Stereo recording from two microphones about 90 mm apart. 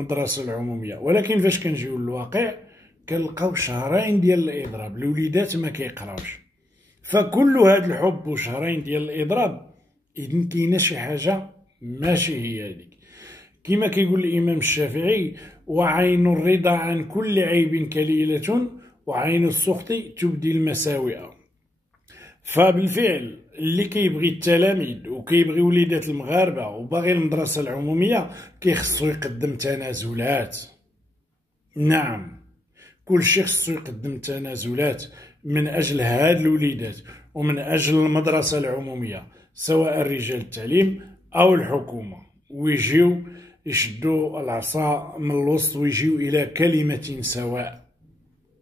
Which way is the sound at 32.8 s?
25° right (ahead or behind).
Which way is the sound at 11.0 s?
40° right (ahead or behind).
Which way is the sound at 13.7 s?
20° right (ahead or behind).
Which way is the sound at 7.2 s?
45° right (ahead or behind).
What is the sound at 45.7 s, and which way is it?
A man's voice, 45° right (ahead or behind).